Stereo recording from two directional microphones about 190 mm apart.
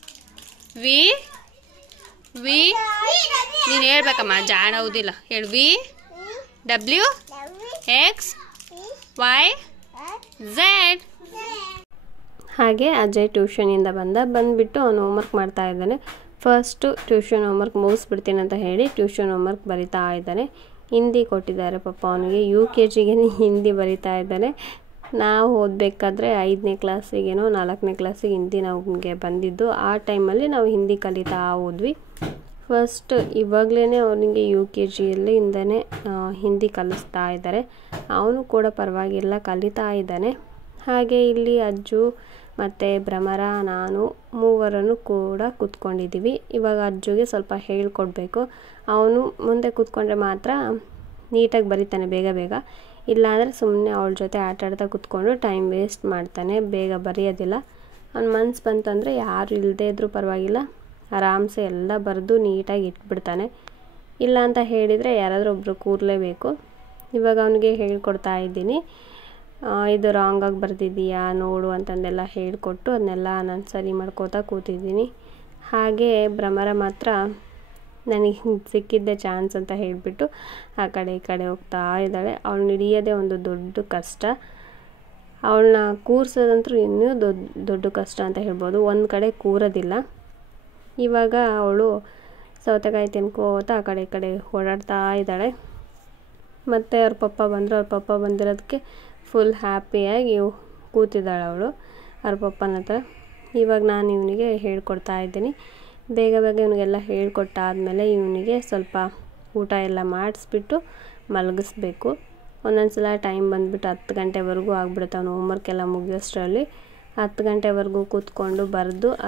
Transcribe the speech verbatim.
V V ನೀನು ಹೇಳ್ಬೇಕಮ್ಮ ಜಾಣ ಹೌದಿಲ್ಲ ಹೇಳು V W X Y Z. ಹಾಗೆ ಅಜಯ್ ಟ್ಯೂಷನಿಂದ ಬಂದ ಬಂದುಬಿಟ್ಟು ಅವನು ಹೋಮ್ವರ್ಕ್ ಮಾಡ್ತಾ ಇದ್ದಾನೆ. ಫಸ್ಟು ಟ್ಯೂಷನ್ ಹೋಮ್ವರ್ಕ್ ಮುಗಿಸ್ಬಿಡ್ತೀನಿ ಅಂತ ಹೇಳಿ ಟ್ಯೂಷನ್ ಹೋಮ್ವರ್ಕ್ ಬರಿತಾ ಇದ್ದಾನೆ. ಹಿಂದಿ ಕೊಟ್ಟಿದ್ದಾರೆ ಪಾಪ ಅವನಿಗೆ, ಯು ಕೆ ಜಿಗೆ ಹಿಂದಿ ಬರಿತಾ ಇದ್ದಾನೆ. ನಾವು ಓದಬೇಕಾದ್ರೆ ಐದನೇ ಕ್ಲಾಸಿಗೇನೋ ನಾಲ್ಕನೇ ಕ್ಲಾಸಿಗೆ ಹಿಂದಿ ನಮಗೆ ಬಂದಿದ್ದು. ಆ ಟೈಮಲ್ಲಿ ನಾವು ಹಿಂದಿ ಕಲಿತಾ ಹೋದ್ವಿ. ಫಸ್ಟ್ ಇವಾಗಲೇ ಅವನಿಗೆ ಯು ಕೆ ಜಿಯಲ್ಲಿ ಇಂದನೇ ಹಿಂದಿ ಕಲಿಸ್ತಾ ಇದ್ದಾರೆ. ಅವನು ಕೂಡ ಪರವಾಗಿಲ್ಲ ಕಲಿತಾ ಇದ್ದಾನೆ. ಹಾಗೆ ಇಲ್ಲಿ ಅಜ್ಜು ಮತ್ತು ಭ್ರಮರ ನಾನು ಮೂವರನ್ನು ಕೂಡ ಕೂತ್ಕೊಂಡಿದ್ದೀವಿ. ಇವಾಗ ಅಜ್ಜುಗೆ ಸ್ವಲ್ಪ ಹೇಳ್ಕೊಡ್ಬೇಕು. ಅವನು ಮುಂದೆ ಕೂತ್ಕೊಂಡ್ರೆ ಮಾತ್ರ ನೀಟಾಗಿ ಬರೀತಾನೆ ಬೇಗ ಬೇಗ, ಇಲ್ಲಾಂದರೆ ಸುಮ್ಮನೆ ಅವಳ ಜೊತೆ ಆಟ ಆಡ್ತಾ ಕೂತ್ಕೊಂಡು ಟೈಮ್ ವೇಸ್ಟ್ ಮಾಡ್ತಾನೆ, ಬೇಗ ಬರೆಯೋದಿಲ್ಲ. ಅವ್ನ ಮನ್ಸು ಬಂತಂದರೆ ಯಾರು ಇಲ್ಲದೇ ಇದ್ದರೂ ಪರವಾಗಿಲ್ಲ ಆರಾಮ್ಸೆ ಎಲ್ಲ ಬರೆದು ನೀಟಾಗಿ ಇಟ್ಬಿಡ್ತಾನೆ. ಇಲ್ಲ ಅಂತ ಹೇಳಿದರೆ ಯಾರಾದರೂ ಒಬ್ಬರು ಕೂರಲೇಬೇಕು. ಇವಾಗ ಅವನಿಗೆ ಹೇಳ್ಕೊಡ್ತಾ ಇದ್ದೀನಿ. ಇದು ರಾಂಗಾಗಿ ಬರೆದಿದ್ದೀಯಾ ನೋಡು ಅಂತಂದೆಲ್ಲ ಹೇಳಿಕೊಟ್ಟು ಅದನ್ನೆಲ್ಲ ನಾನು ಸರಿ ಮಾಡ್ಕೋತಾ ಕೂತಿದ್ದೀನಿ. ಹಾಗೆ ಭ್ರಮರ ಮಾತ್ರ ನನಗೆ ಸಿಕ್ಕಿದ್ದೆ ಚಾನ್ಸ್ ಅಂತ ಹೇಳಿಬಿಟ್ಟು ಆ ಕಡೆ ಈ ಕಡೆ ಹೋಗ್ತಾ ಇದ್ದಾಳೆ. ಅವಳು ಹಿಡಿಯೋದೇ ಒಂದು ದೊಡ್ಡ ಕಷ್ಟ. ಅವಳನ್ನ ಕೂರಿಸೋದಂತೂ ಇನ್ನೂ ದೊಡ್ಡ ದೊಡ್ಡ ಕಷ್ಟ ಅಂತ ಹೇಳ್ಬೋದು. ಒಂದು ಕಡೆ ಕೂರೋದಿಲ್ಲ. ಇವಾಗ ಅವಳು ಸೌತೆಕಾಯಿ ತಿನ್ಕೋತಾ ಆ ಕಡೆ ಈ ಕಡೆ ಓಡಾಡ್ತಾ ಇದ್ದಾಳೆ. ಮತ್ತು ಅವ್ರ ಪಪ್ಪ ಬಂದರು. ಅವ್ರ ಪಪ್ಪ ಬಂದಿರೋದಕ್ಕೆ ಫುಲ್ ಹ್ಯಾಪಿಯಾಗಿ ಕೂತಿದ್ದಾಳೆ ಅವಳು ಅವ್ರ ಪಪ್ಪನ ಹತ್ರ. ಇವಾಗ ನಾನು ಇವನಿಗೆ ಹೇಳ್ಕೊಡ್ತಾ ಇದ್ದೀನಿ. ಬೇಗ ಬೇಗ ಇವನಿಗೆಲ್ಲ ಹೇಳ್ಕೊಟ್ಟಾದಮೇಲೆ ಇವನಿಗೆ ಸ್ವಲ್ಪ ಊಟ ಎಲ್ಲ ಮಾಡಿಸ್ಬಿಟ್ಟು ಮಲಗಿಸ್ಬೇಕು. ಒಂದೊಂದು ಸಲ ಟೈಮ್ ಬಂದುಬಿಟ್ಟು ಹತ್ತು ಗಂಟೆವರೆಗೂ ಆಗಿಬಿಡುತ್ತೆ. ಅವನು ಹೋಮ್ವರ್ಕ್ ಎಲ್ಲ ಮುಗಿಯೋಷ್ಟರಲ್ಲಿ ಹತ್ತು ಗಂಟೆವರೆಗೂ ಕೂತ್ಕೊಂಡು ಬರೆದು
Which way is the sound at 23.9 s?
30° right (ahead or behind).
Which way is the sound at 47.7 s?
30° right (ahead or behind).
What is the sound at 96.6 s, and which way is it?
Speech, 30° right (ahead or behind).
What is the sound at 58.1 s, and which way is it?
A woman's voice, 20° right (ahead or behind).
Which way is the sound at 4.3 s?
10° right (ahead or behind).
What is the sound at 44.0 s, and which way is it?
Speech, 20° right (ahead or behind).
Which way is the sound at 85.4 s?
25° right (ahead or behind).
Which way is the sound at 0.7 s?
5° left (ahead or behind).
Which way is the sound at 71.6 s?
30° right (ahead or behind).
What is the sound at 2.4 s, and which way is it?
A child's voice, centre (ahead or behind).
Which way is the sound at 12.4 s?
35° right (ahead or behind).